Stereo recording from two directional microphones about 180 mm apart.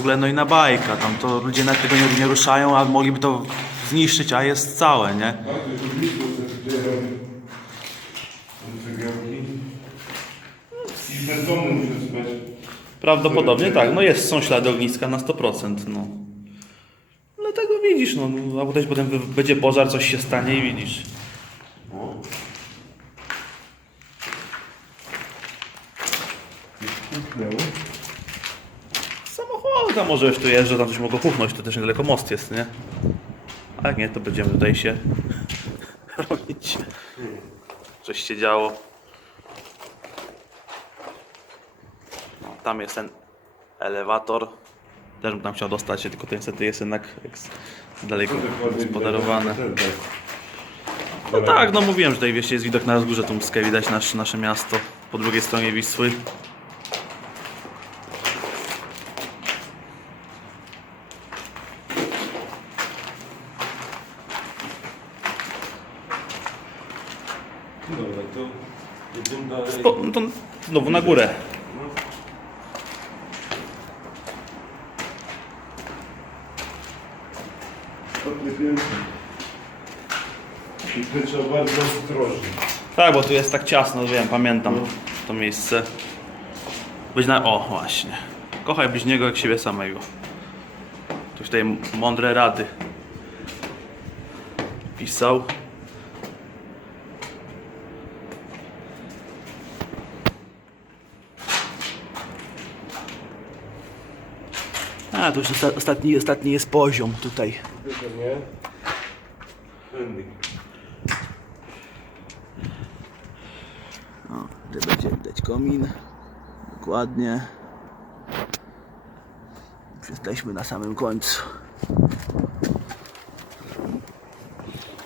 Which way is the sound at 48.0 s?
5° right (ahead or behind).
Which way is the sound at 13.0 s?
5° right (ahead or behind).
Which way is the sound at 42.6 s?
Centre (ahead or behind).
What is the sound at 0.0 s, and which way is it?
A man's voice, 5° left (ahead or behind).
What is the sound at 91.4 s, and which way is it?
Speech, 5° right (ahead or behind).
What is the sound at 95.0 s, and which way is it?
Speech, 5° right (ahead or behind).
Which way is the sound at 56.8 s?
20° left (ahead or behind).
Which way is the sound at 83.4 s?
5° right (ahead or behind).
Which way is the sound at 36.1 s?
5° right (ahead or behind).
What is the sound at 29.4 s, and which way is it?
Speech, 20° right (ahead or behind).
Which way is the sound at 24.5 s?
15° left (ahead or behind).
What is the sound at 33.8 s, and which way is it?
Speech, 15° right (ahead or behind).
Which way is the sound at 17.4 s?
10° right (ahead or behind).